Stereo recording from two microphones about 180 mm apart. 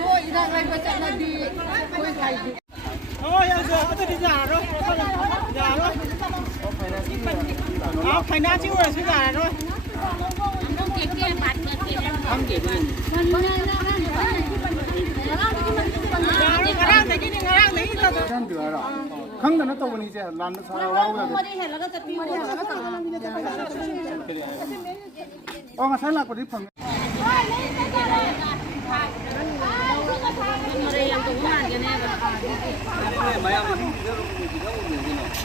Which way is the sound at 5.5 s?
60° left (ahead or behind).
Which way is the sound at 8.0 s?
50° left (ahead or behind).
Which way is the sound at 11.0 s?
65° left (ahead or behind).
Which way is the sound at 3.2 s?
55° left (ahead or behind).